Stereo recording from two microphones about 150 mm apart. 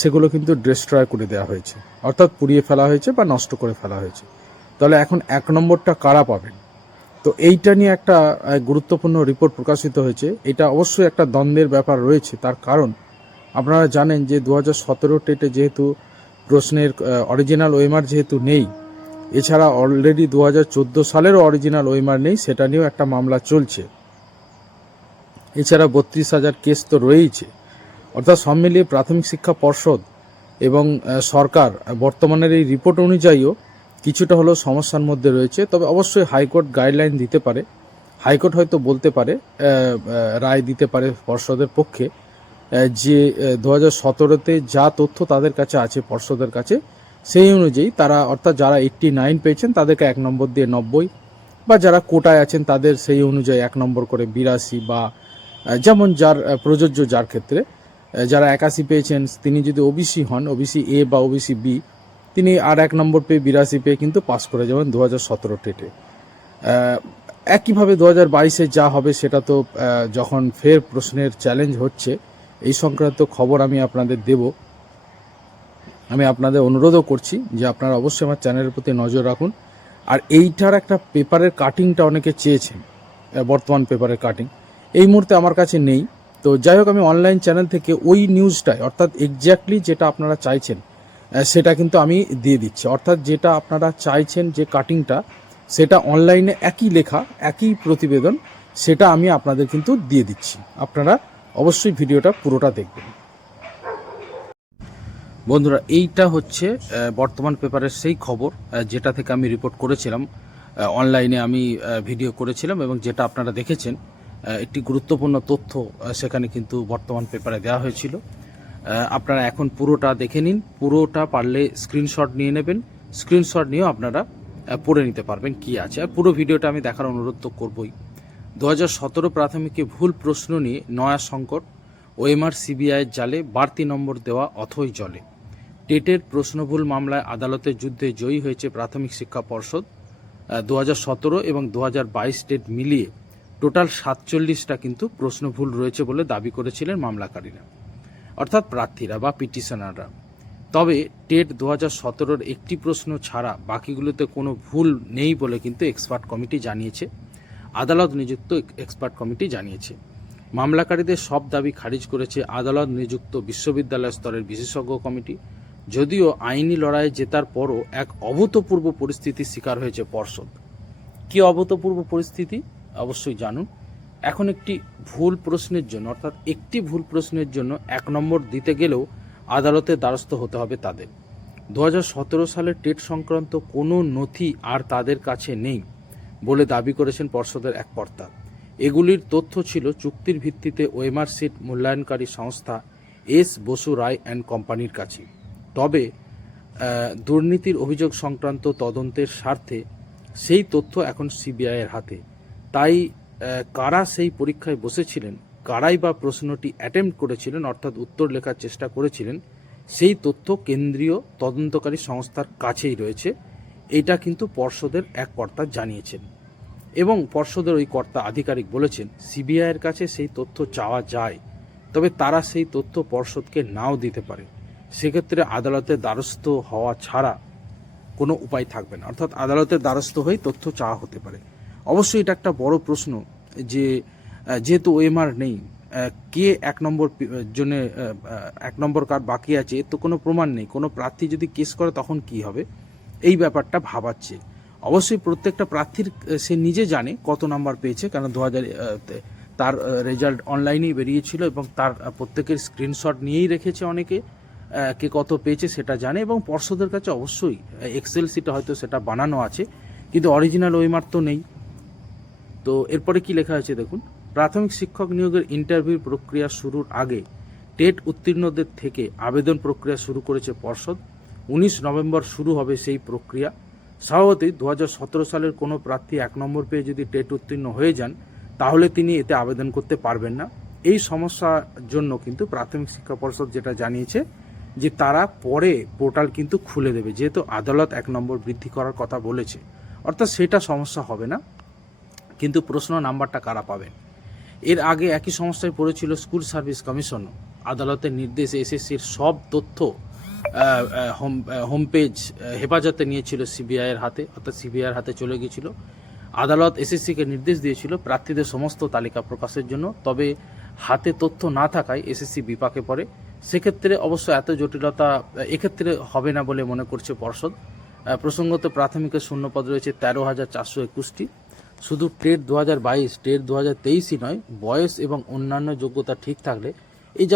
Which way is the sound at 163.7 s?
5° left (ahead or behind).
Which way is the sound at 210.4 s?
10° left (ahead or behind).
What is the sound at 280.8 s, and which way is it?
Speech, 10° left (ahead or behind).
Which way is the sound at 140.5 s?
5° left (ahead or behind).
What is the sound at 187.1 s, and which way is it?
Speech, 10° left (ahead or behind).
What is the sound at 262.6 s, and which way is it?
Speech, 10° left (ahead or behind).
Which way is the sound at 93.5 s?
20° right (ahead or behind).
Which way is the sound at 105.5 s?
Centre (ahead or behind).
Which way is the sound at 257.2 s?
5° left (ahead or behind).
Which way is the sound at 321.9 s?
15° left (ahead or behind).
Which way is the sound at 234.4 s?
5° left (ahead or behind).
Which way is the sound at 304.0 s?
5° left (ahead or behind).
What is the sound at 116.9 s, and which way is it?
A man's voice, centre (ahead or behind).